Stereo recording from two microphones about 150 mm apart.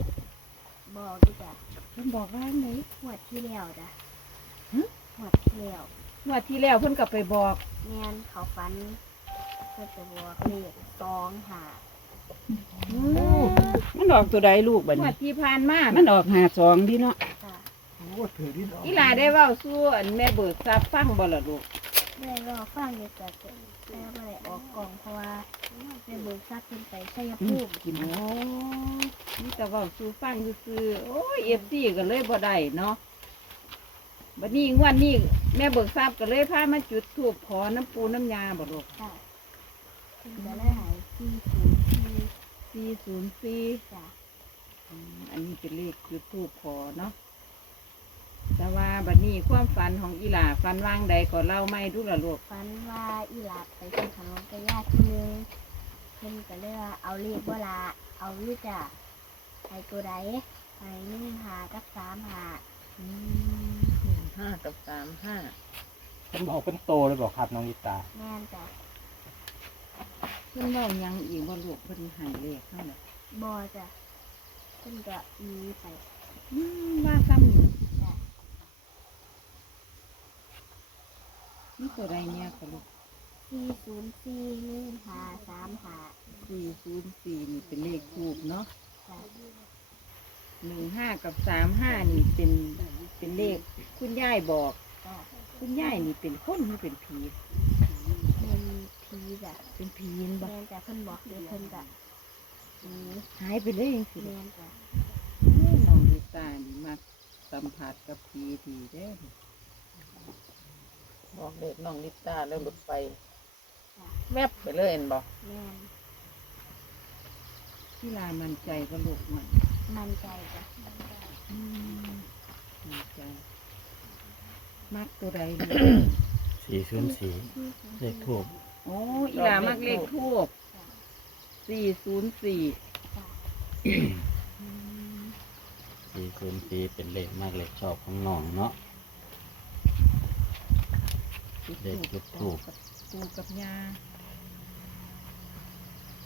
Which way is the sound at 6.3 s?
50° left (ahead or behind).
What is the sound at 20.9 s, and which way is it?
Speech, 75° left (ahead or behind).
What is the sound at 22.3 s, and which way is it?
Speech, 5° right (ahead or behind).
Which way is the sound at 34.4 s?
90° left.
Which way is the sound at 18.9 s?
80° left.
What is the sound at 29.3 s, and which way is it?
Speech, centre (ahead or behind).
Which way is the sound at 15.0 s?
70° left (ahead or behind).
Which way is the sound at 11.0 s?
Centre (ahead or behind).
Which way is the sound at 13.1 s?
45° left (ahead or behind).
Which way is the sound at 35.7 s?
60° left (ahead or behind).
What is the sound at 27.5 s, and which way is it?
Speech, centre (ahead or behind).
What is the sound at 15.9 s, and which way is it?
Speech, 55° left (ahead or behind).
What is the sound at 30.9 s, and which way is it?
Speech, 80° left.